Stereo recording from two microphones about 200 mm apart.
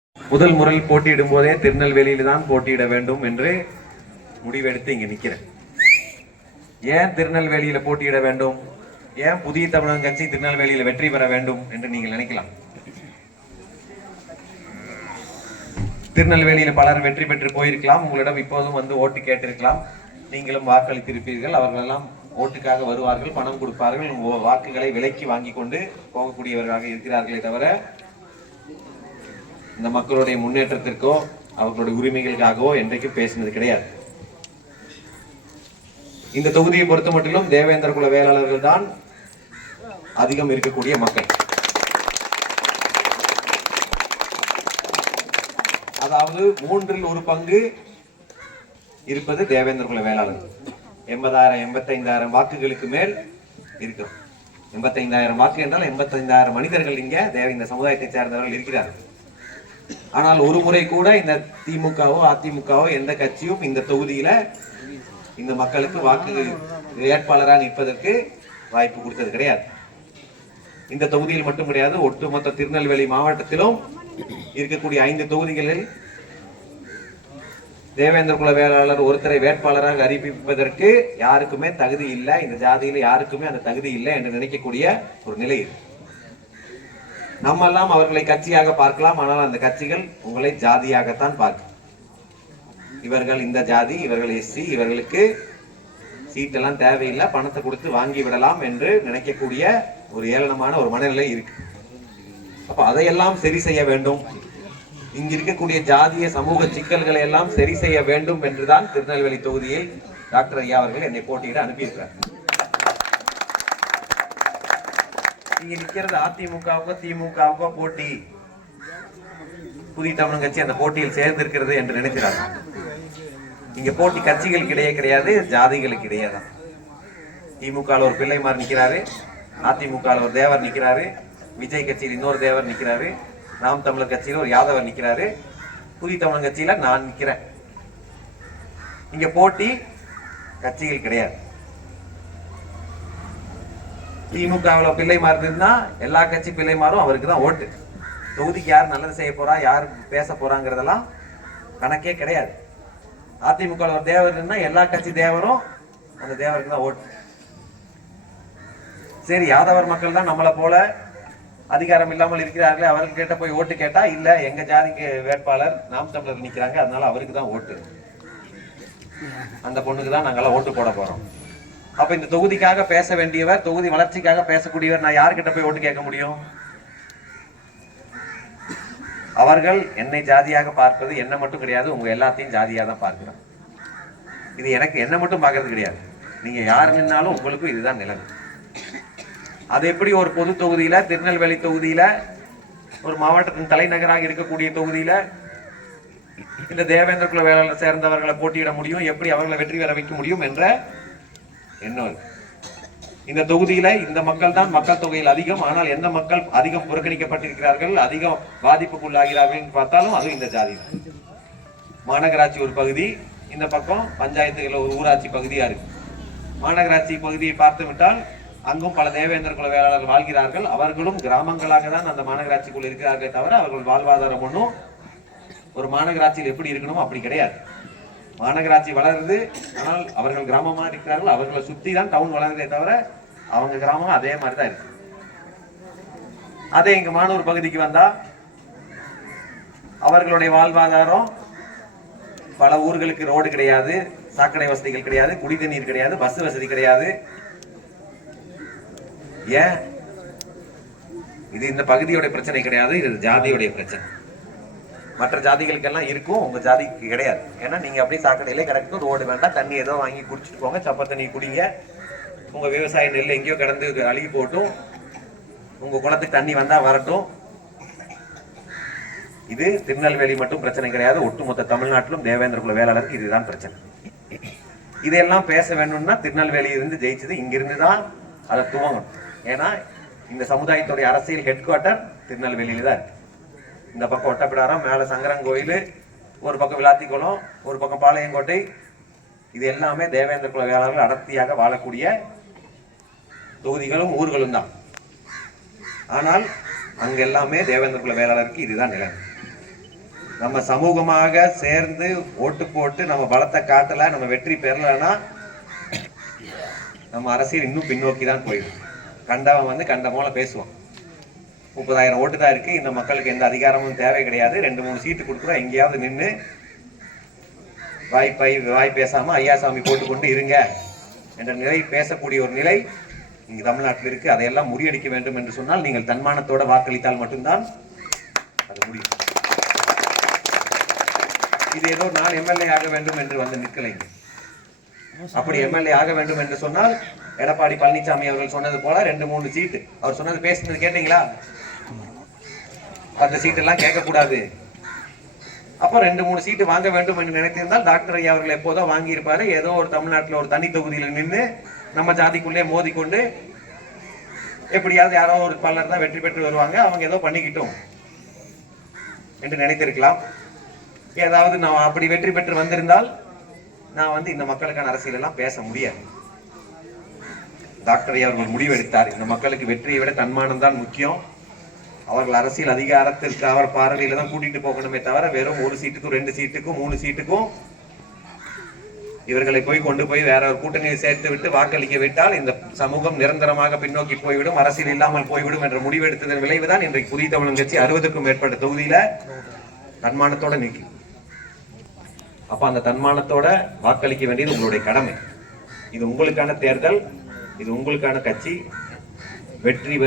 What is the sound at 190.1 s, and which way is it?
A man's voice, 50° left (ahead or behind).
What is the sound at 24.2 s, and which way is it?
A man's voice, 55° left (ahead or behind).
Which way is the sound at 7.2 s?
60° left (ahead or behind).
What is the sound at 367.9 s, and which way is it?
A man's voice, 60° left (ahead or behind).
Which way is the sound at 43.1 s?
30° right (ahead or behind).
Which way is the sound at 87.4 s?
50° left (ahead or behind).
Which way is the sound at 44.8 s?
30° right (ahead or behind).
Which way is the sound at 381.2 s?
50° left (ahead or behind).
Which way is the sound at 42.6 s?
25° right (ahead or behind).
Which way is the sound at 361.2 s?
55° left (ahead or behind).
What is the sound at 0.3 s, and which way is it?
A man's voice, 60° left (ahead or behind).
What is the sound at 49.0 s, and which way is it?
Speech, 50° left (ahead or behind).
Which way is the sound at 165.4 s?
45° left (ahead or behind).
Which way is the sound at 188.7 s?
60° right (ahead or behind).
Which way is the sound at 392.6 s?
50° left (ahead or behind).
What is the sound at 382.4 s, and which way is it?
A man's voice, 65° left (ahead or behind).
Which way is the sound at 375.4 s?
70° left (ahead or behind).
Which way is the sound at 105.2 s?
50° left (ahead or behind).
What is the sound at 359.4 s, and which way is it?
A man's voice, 60° left (ahead or behind).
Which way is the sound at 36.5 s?
50° left (ahead or behind).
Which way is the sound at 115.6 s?
25° right (ahead or behind).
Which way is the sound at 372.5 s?
70° left (ahead or behind).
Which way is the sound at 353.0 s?
60° left (ahead or behind).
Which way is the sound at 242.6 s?
45° left (ahead or behind).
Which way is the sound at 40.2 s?
45° left (ahead or behind).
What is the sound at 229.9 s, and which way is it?
A man's voice, 50° left (ahead or behind).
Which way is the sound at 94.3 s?
50° left (ahead or behind).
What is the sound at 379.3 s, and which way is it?
A man's voice, 60° left (ahead or behind).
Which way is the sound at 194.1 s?
40° left (ahead or behind).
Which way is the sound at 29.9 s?
55° left (ahead or behind).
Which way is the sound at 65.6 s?
50° left (ahead or behind).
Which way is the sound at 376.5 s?
70° left (ahead or behind).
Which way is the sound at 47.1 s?
45° left (ahead or behind).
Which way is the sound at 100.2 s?
50° left (ahead or behind).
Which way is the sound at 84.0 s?
50° left (ahead or behind).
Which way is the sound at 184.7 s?
50° left (ahead or behind).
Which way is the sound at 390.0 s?
70° left (ahead or behind).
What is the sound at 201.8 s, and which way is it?
A man's voice, 50° left (ahead or behind).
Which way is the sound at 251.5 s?
65° left (ahead or behind).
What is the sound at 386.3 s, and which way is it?
A man's voice, 70° left (ahead or behind).